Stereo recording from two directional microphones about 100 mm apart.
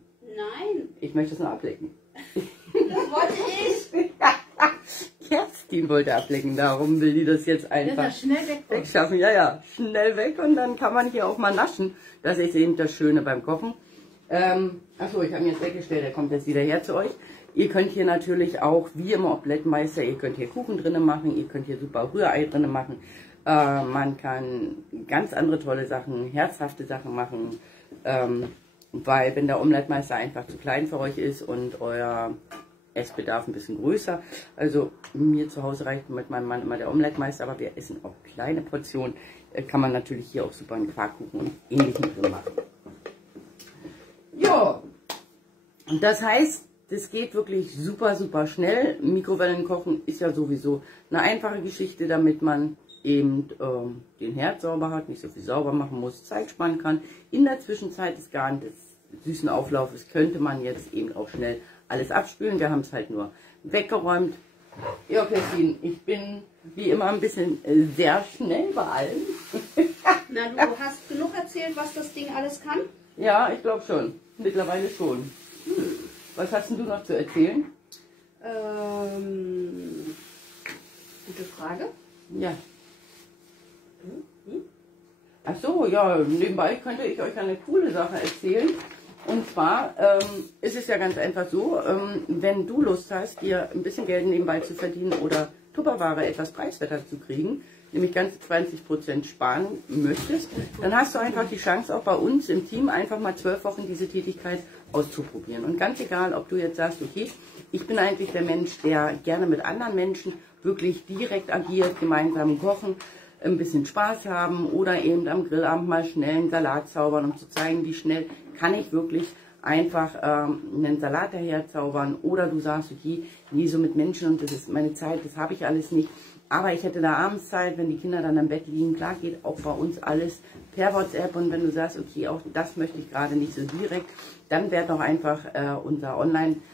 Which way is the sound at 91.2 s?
20° left (ahead or behind).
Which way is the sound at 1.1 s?
15° left (ahead or behind).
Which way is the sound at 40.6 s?
15° left (ahead or behind).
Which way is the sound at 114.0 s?
15° left (ahead or behind).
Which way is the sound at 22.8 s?
20° left (ahead or behind).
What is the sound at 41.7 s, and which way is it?
Speech, 30° right (ahead or behind).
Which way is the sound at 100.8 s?
20° left (ahead or behind).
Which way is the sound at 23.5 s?
Centre (ahead or behind).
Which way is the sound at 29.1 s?
25° left (ahead or behind).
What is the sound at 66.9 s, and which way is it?
A woman's voice, 20° left (ahead or behind).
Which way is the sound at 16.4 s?
20° left (ahead or behind).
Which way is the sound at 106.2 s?
25° left (ahead or behind).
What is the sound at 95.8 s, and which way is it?
Speech, 15° left (ahead or behind).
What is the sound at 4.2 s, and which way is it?
Speech, 25° left (ahead or behind).